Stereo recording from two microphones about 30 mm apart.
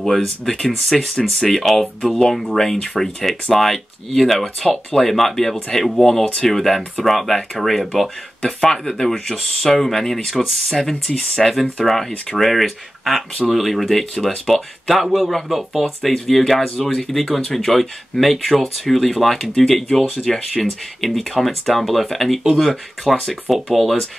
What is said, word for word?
was the consistency of the long range free kicks. Like, you know, a top player might be able to hit one or two of them throughout their career, but the fact that there was just so many, and he scored seventy-seven throughout his career, is absolutely ridiculous. But that will wrap it up for today's video, guys. As always, if you did go on to enjoy, make sure to leave a like and do get your suggestions in the comments down below for any other classic footballers.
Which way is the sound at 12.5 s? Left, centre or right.
Centre.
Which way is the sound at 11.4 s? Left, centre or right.
Centre.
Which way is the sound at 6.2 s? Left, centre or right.
Left.